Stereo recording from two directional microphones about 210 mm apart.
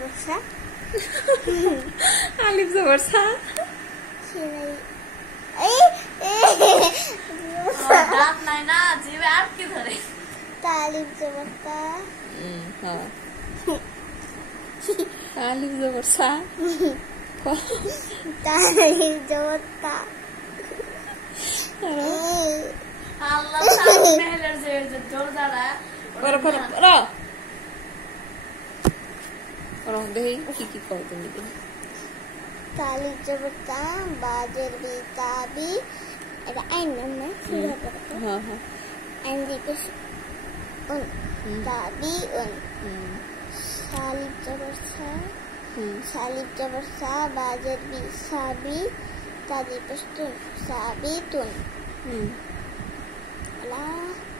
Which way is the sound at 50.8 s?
20° left (ahead or behind).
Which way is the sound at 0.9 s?
45° left (ahead or behind).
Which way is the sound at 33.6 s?
15° left (ahead or behind).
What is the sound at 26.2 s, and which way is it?
Speech, 30° left (ahead or behind).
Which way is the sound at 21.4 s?
20° left (ahead or behind).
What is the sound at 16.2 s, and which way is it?
A woman's voice, 20° left (ahead or behind).